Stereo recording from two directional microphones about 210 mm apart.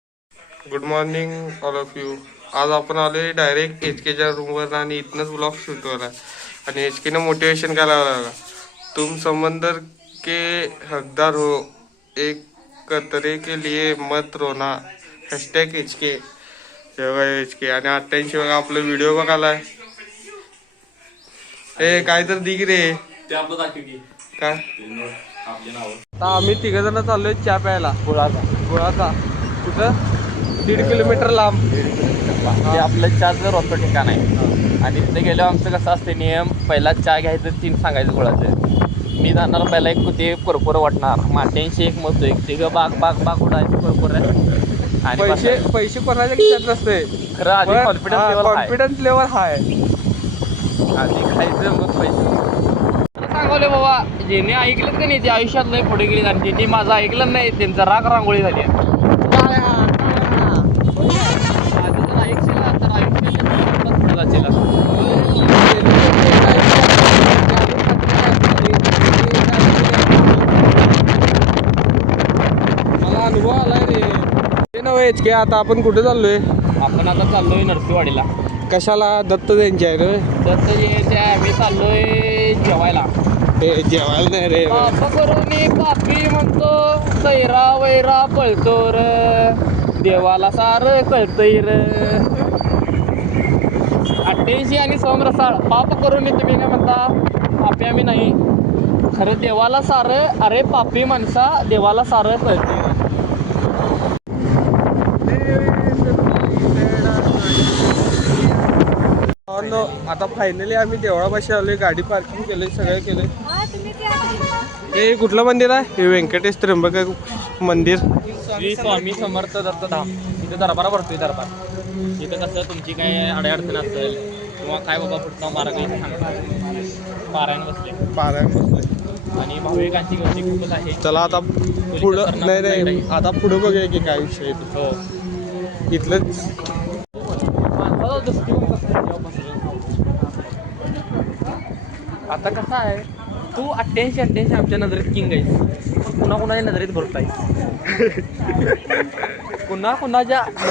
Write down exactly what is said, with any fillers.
Good morning all of you. आज आपण आलोय डायरेक्ट एच केच्या रूमवर आणि इथनंच ब्लॉग शूट होला. आणि एच केनं मोटिवेशन करायला लागला. तुम समंदर के हकदार हो, एक कतरे के लिए मत रोना. हॅशटॅग एच के एच के. आणि अठ्ठ्याऐंशी बघा आपला व्हिडिओ बघायला. ए काय तर दिग रे ते आपलं दाखव की काय आपले नाव. आता आम्ही तिघ जण चाललोय चहा प्यायला. गुळाचा गुळाचा कुठं दीड किलोमीटर लांब. दीड किलोमीटर लांब हे आपलं चहाचं रोजचं ठिकाण आहे. आणि तिथे गेल्यावर आमचं कसं असते नियम, पहिला चहा घ्यायचं तीन सांगायचं गुळाचं. मी जाणार पहिला एक कुठे कुरकुर वाटणार, माट्यांशी एक मतो एक तिघं बाग बाग बाग उडायचं कुरकुर आहे. आणि पैसे पैसे कोणाच्या खिशात नसते खरं. आधी कॉन्फिडन्स लेवल कॉन्फिडन्स लेवल हाय. आधी खायचं मग पैसे. सांगवले बाबा ज्यांनी ऐकलं का नाही ते आयुष्यात नाही पुढे गेली. आणि ज्यांनी माझं ऐकलं नाही त्यांचा राग रांगोळी झाली. मला अनुभव आलाय रे ते नव्हेच की. आता आपण कुठे चाललोय? आपण आता चाललोय नरसीवाडीला. कशाला? दत्त जयंती आहे रे. दत्त जयंती आहे. आम्ही चाललोय जेवायला. ते जेवायला नाही रे. बापा करून पापी म्हणतो, सैरा वैरा पळतो रे, देवाला सार कळतंय रे. अठ्ठ्याऐंशी आणि सोमरसाळ पाप करून तुम्ही काय म्हणता? पापी आम्ही नाही. खरं देवाला सारं, अरे पापी माणसा देवाला सारं कळते. आता फायनली आम्ही देवळापाशी आलोय. गाडी पार्किंग केलंय, सगळं केलंय. हे कुठलं मंदिर आहे? हे व्यंकटेश त्र्यंबक मंदिर. श्री स्वामी समर्थ दत्त धाम. इथं दरबार भरतोय. दरबार इथं कसं तुमची काय अडचण असेल किंवा काय बाबा पुढचा मार्ग इथे सांगतात. पारायण बसले पारायण बसले आणि भाविकांची गर्दी खूपच आहे. चला आता पुढं नाही नाही आता पुढं बघूया की काय विषय. हो इथलंच आता कसं आहे, तू अठ्ठ्याऐंशी अठ्ठ्याऐंशी आमच्या नजरेत किंग आहेस, पण कुणा कुणाच्या नजरेत भरत आहेस. कुणा कुणाच्या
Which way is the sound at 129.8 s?
40° left (ahead or behind).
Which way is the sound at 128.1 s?
15° right (ahead or behind).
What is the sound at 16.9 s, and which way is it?
Speech, 10° right (ahead or behind).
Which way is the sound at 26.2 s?
10° right (ahead or behind).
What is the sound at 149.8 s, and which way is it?
Speech, 5° right (ahead or behind).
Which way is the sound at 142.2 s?
15° right (ahead or behind).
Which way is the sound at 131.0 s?
15° left (ahead or behind).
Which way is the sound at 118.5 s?
40° right (ahead or behind).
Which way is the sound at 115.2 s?
15° right (ahead or behind).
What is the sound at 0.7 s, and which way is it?
A man's voice, 5° right (ahead or behind).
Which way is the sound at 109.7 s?
10° right (ahead or behind).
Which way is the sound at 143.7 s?
Centre (ahead or behind).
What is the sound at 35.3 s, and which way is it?
Speech, 5° left (ahead or behind).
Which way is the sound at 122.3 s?
30° right (ahead or behind).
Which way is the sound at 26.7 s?
Centre (ahead or behind).